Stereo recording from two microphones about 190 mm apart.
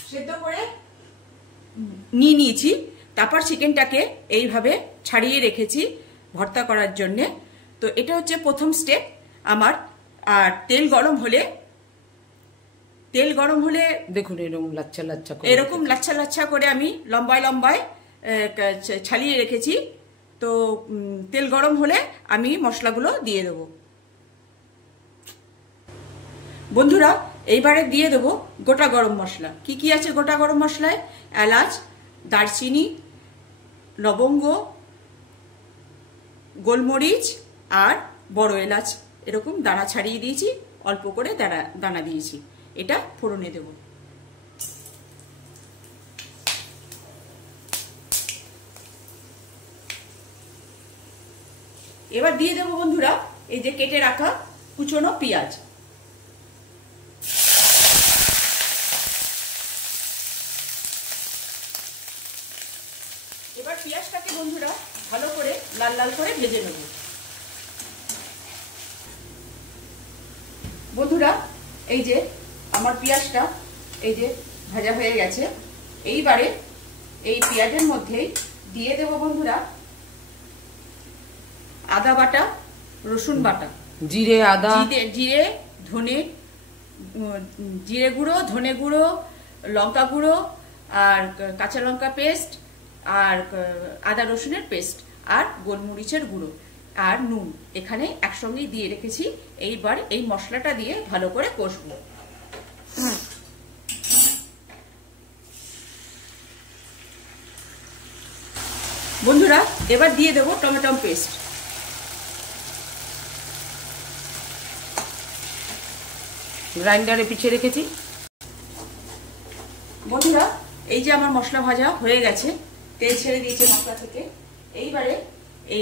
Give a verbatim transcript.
সেদ্ধ করে নিয়ে নিয়েছি। তারপর চিকেনটাকে এইভাবে ছাড়িয়ে রেখেছি ভর্তা করার জন্যে। তো এটা হচ্ছে প্রথম স্টেপ আমার। আর তেল গরম হলে তেল গরম হলে দেখুন এরকম লাচ্ছা লাচ্ছা এরকম লাচ্ছা লাচ্ছা করে আমি লম্বায় লম্বায় ছাড়িয়ে রেখেছি। তো তেল গরম হলে আমি মশলাগুলো দিয়ে দেব। বন্ধুরা এইবারে দিয়ে দেব গোটা গরম মশলা। কি কি আছে গোটা গরম মশলায়? এলাচ, দারচিনি, লবঙ্গ, গোলমরিচ আর বড় এলাচ এরকম দানা ছাড়িয়ে দিয়েছি, অল্প করে দানা দানা দিয়েছি। এটা ফোড়নে দেব। এবার দিয়ে দেবো বন্ধুরা এই যে কেটে রাখা কুচনো পেঁয়াজ। এবার পেঁয়াজটাকে বন্ধুরা ভালো করে লাল লাল করে ভেজে নেব। বন্ধুরা এই যে আমার পেঁয়াজটা এই যে ভাজা হয়ে গেছে। এইবারে এই পেঁয়াজের মধ্যে দিয়ে দেব বন্ধুরা আদা বাটা, রসুন বাটা, জিরে আদা জিরে ধনে জিরে গুঁড়ো, ধনে গুঁড়ো, লঙ্কা গুঁড়ো আর কাঁচা লঙ্কা পেস্ট আর আদা রসুনের পেস্ট আর গোলমরিচের গুঁড়ো আর নুন এখানে একসঙ্গেই দিয়ে রেখেছি। এইবার এই মশলাটা দিয়ে ভালো করে কষবো। বন্ধুরা এবার দিয়ে দেবো টমেটো পেস্ট। গ্রাইন্ডারে পিছিয়ে রেখেছি। বন্ধুরা এই যে আমার মশলা ভাজা হয়ে গেছে, তেল ছেড়ে দিয়েছে মশলা থেকে। এইবারে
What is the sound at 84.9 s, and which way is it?
A woman's voice, 65° left (ahead or behind).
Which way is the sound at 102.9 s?
15° left (ahead or behind).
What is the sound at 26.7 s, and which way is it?
A woman's voice, 60° left (ahead or behind).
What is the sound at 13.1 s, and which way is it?
A woman's voice, 60° left (ahead or behind).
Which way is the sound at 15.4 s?
65° left (ahead or behind).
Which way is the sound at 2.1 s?
55° left (ahead or behind).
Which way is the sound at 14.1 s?
Centre (ahead or behind).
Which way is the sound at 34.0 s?
65° left (ahead or behind).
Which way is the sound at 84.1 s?
Centre (ahead or behind).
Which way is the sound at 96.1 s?
60° left (ahead or behind).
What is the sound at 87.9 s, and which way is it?
A woman's voice, 65° left (ahead or behind).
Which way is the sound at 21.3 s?
65° left (ahead or behind).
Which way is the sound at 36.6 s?
60° left (ahead or behind).